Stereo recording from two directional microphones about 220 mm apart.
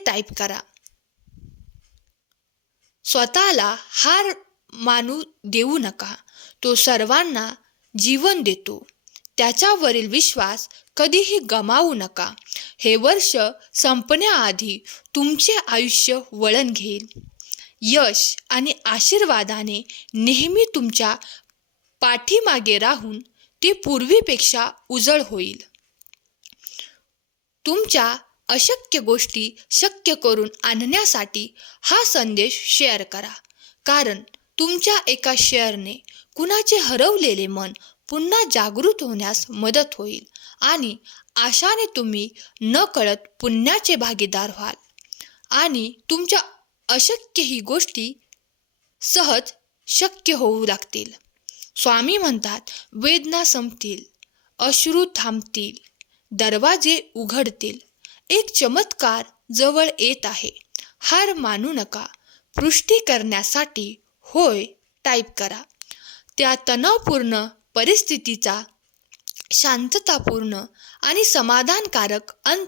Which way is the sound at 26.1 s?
40° left (ahead or behind).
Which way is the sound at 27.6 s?
40° left (ahead or behind).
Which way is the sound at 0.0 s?
40° left (ahead or behind).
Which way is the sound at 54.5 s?
40° left (ahead or behind).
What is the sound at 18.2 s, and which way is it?
Speech, 40° left (ahead or behind).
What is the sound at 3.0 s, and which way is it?
A woman's voice, 40° left (ahead or behind).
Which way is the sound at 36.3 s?
40° left (ahead or behind).